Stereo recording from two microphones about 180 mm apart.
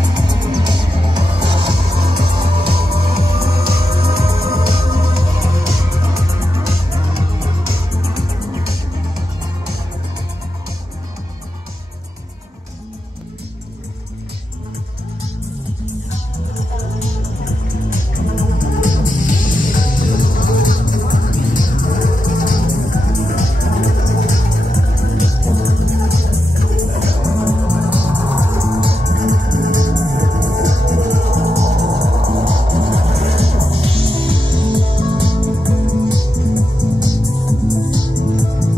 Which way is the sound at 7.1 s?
25° right (ahead or behind).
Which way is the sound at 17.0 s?
45° left (ahead or behind).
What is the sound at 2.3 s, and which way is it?
Music, 25° right (ahead or behind).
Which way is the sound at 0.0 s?
25° right (ahead or behind).